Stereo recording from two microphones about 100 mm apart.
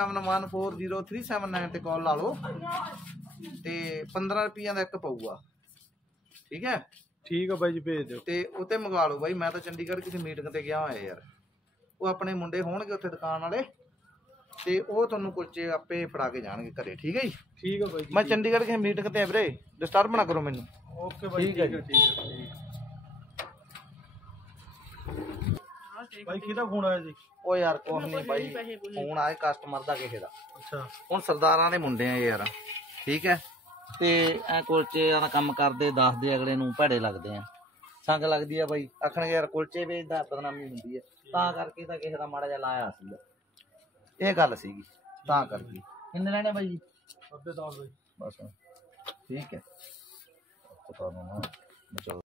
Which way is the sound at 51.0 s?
25° right (ahead or behind).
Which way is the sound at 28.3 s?
15° right (ahead or behind).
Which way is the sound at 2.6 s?
15° left (ahead or behind).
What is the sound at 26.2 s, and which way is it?
A man's voice, 15° right (ahead or behind).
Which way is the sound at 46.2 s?
40° right (ahead or behind).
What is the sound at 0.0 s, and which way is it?
Speech, 5° right (ahead or behind).